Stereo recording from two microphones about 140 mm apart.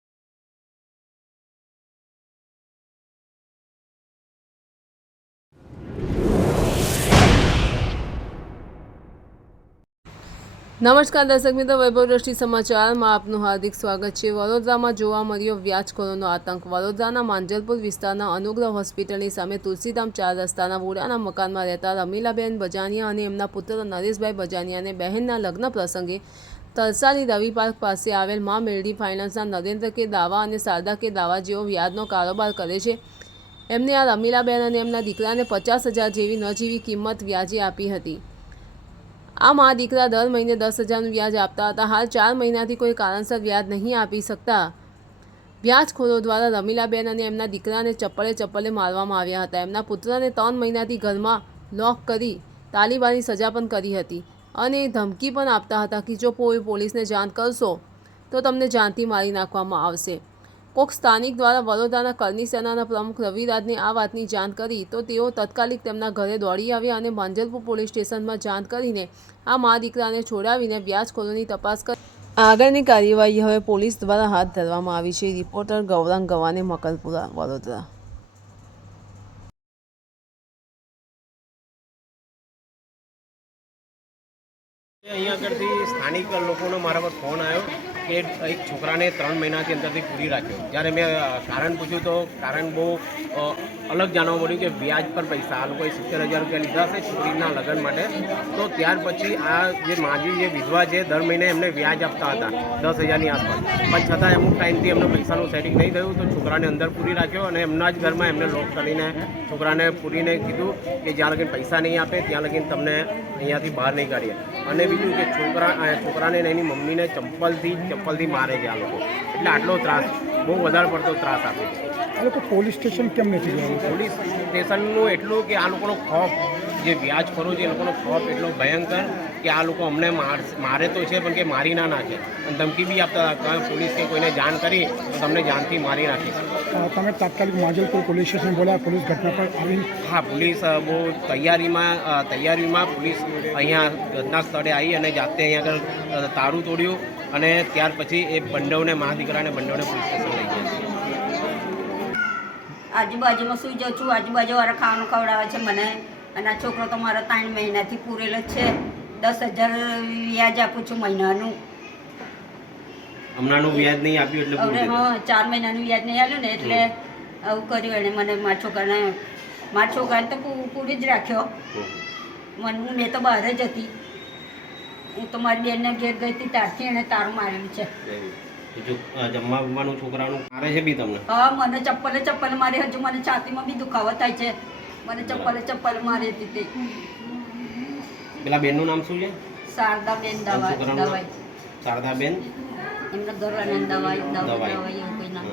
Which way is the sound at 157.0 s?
30° right (ahead or behind).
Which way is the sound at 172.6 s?
35° right (ahead or behind).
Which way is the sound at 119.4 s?
15° right (ahead or behind).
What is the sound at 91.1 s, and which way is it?
Speech, 25° right (ahead or behind).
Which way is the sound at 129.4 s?
30° right (ahead or behind).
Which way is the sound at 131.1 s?
30° right (ahead or behind).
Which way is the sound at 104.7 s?
15° right (ahead or behind).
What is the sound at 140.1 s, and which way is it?
A man's voice, 25° right (ahead or behind).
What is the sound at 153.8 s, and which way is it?
A woman's voice, 35° right (ahead or behind).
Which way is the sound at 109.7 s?
15° right (ahead or behind).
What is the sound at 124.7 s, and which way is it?
Speech, 15° right (ahead or behind).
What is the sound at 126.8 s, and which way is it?
Speech, 35° right (ahead or behind).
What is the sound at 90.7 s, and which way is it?
Speech, 10° right (ahead or behind).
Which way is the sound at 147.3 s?
30° right (ahead or behind).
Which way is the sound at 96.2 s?
20° right (ahead or behind).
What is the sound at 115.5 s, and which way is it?
A man's voice, 20° right (ahead or behind).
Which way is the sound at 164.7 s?
45° right (ahead or behind).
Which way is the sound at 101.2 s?
20° right (ahead or behind).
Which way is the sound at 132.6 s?
30° right (ahead or behind).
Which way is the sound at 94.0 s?
35° right (ahead or behind).